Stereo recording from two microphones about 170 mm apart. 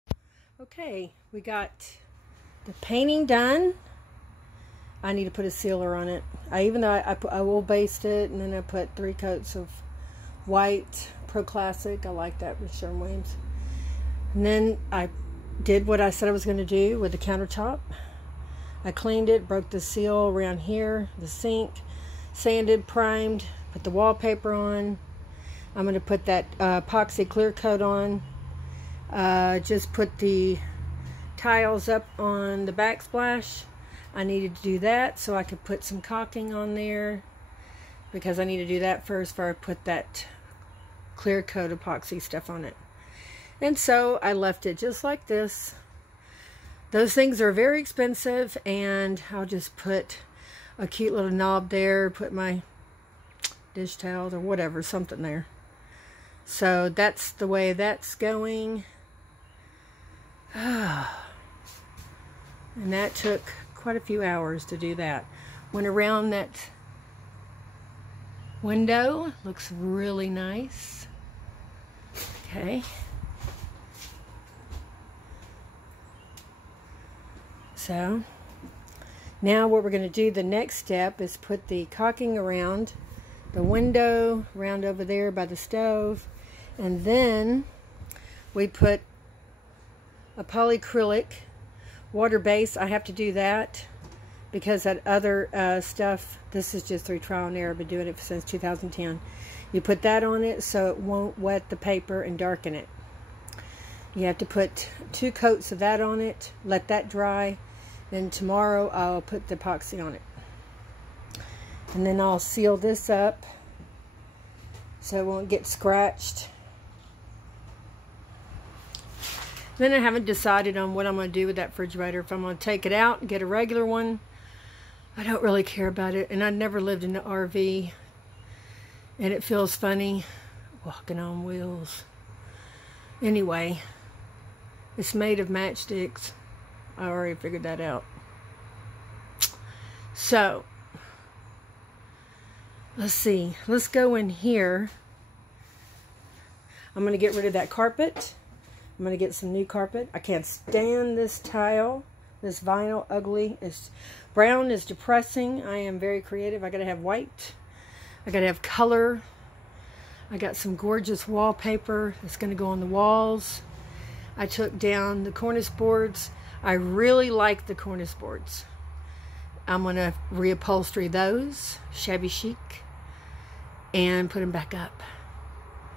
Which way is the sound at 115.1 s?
20° right (ahead or behind).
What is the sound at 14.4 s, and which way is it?
Speech, 5° right (ahead or behind).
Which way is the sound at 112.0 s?
20° right (ahead or behind).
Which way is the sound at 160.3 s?
Centre (ahead or behind).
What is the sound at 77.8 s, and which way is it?
Speech, 5° right (ahead or behind).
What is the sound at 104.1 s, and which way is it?
Speech, 15° right (ahead or behind).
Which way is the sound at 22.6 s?
5° right (ahead or behind).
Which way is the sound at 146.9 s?
5° left (ahead or behind).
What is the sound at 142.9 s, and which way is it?
Speech, centre (ahead or behind).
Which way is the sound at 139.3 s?
5° right (ahead or behind).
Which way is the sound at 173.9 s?
Centre (ahead or behind).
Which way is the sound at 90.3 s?
5° right (ahead or behind).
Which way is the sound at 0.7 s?
10° left (ahead or behind).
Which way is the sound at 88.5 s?
5° right (ahead or behind).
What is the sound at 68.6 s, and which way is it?
Speech, 5° right (ahead or behind).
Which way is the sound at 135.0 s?
5° right (ahead or behind).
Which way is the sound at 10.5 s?
15° right (ahead or behind).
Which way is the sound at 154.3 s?
Centre (ahead or behind).